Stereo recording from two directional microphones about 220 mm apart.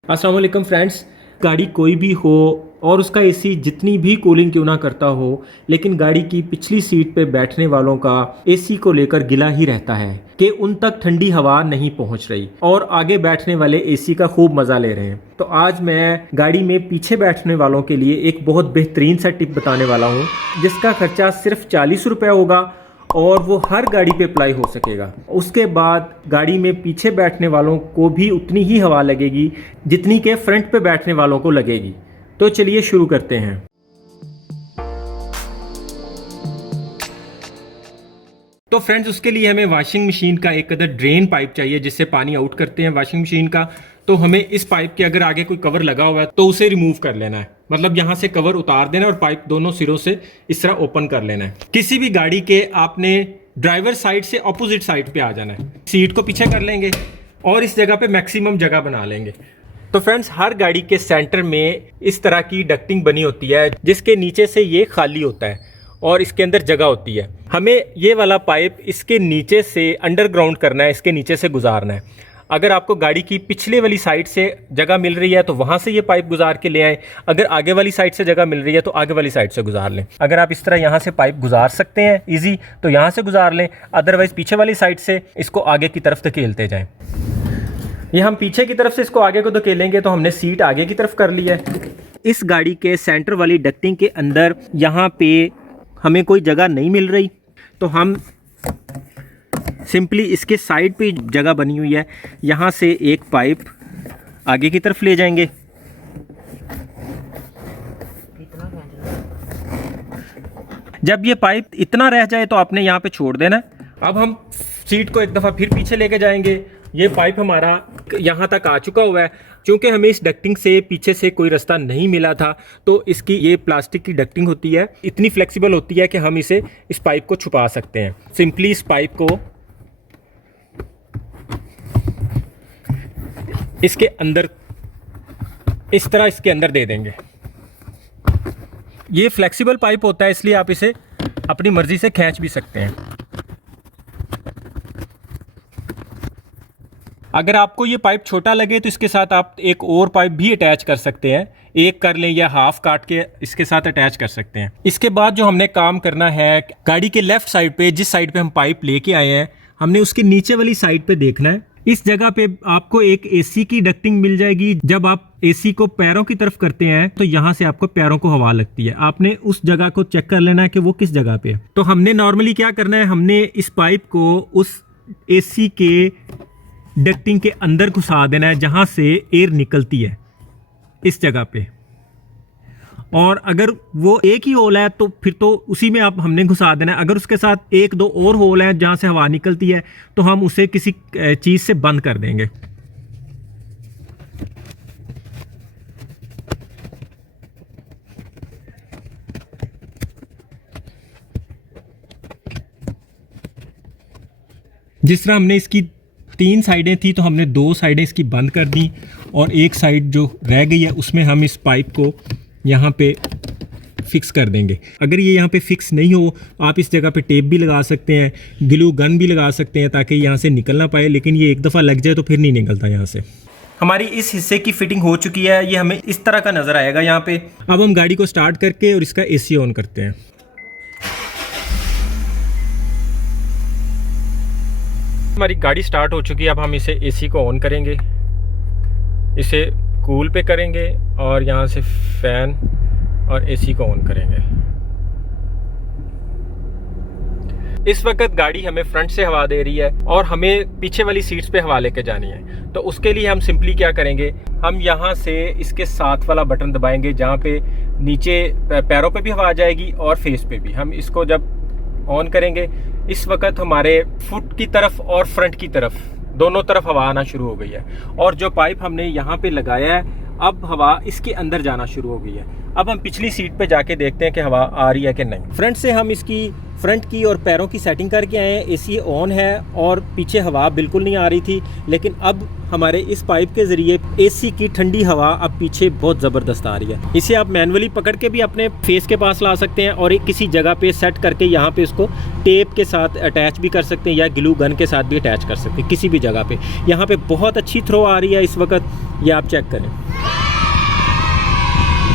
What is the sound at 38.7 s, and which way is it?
Speech, 50° right (ahead or behind).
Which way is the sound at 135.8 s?
30° right (ahead or behind).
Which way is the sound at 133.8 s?
35° right (ahead or behind).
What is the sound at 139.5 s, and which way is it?
Speech, 45° right (ahead or behind).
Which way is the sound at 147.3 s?
25° right (ahead or behind).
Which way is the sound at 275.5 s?
20° left (ahead or behind).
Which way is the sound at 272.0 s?
15° left (ahead or behind).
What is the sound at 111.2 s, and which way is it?
Speech, centre (ahead or behind).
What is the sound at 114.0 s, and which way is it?
Speech, 50° right (ahead or behind).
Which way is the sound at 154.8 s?
15° right (ahead or behind).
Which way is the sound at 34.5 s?
Centre (ahead or behind).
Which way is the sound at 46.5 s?
40° right (ahead or behind).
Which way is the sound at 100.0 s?
Centre (ahead or behind).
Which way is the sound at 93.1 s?
5° right (ahead or behind).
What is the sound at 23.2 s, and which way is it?
Speech, 10° right (ahead or behind).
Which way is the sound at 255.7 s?
Centre (ahead or behind).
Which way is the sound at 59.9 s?
10° right (ahead or behind).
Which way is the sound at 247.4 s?
Centre (ahead or behind).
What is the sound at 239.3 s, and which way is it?
Speech, centre (ahead or behind).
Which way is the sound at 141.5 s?
50° right (ahead or behind).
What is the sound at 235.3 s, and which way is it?
Speech, centre (ahead or behind).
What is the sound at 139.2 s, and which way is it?
Speech, 45° right (ahead or behind).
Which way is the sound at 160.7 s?
35° right (ahead or behind).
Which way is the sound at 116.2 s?
45° right (ahead or behind).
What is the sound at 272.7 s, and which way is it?
Speech, 5° left (ahead or behind).